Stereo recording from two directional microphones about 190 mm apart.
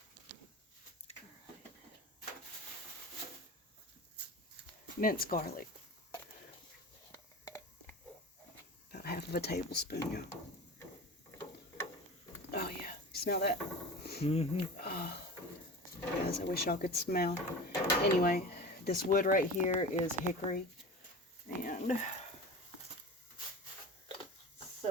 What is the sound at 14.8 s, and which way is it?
Speech, 55° left (ahead or behind).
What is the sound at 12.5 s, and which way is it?
Whispering, 55° left (ahead or behind).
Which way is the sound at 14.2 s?
30° left (ahead or behind).